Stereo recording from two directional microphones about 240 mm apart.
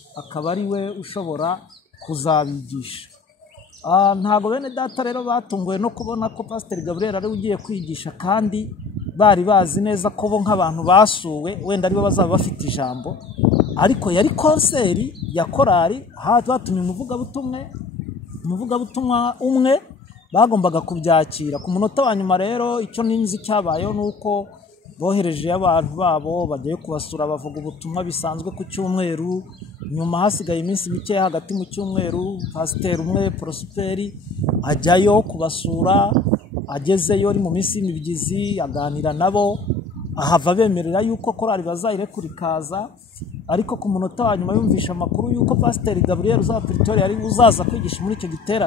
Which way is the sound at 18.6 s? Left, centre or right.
Left.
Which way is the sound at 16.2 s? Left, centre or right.
Left.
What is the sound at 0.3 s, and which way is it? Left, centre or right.
Speech, left.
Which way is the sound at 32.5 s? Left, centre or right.
Left.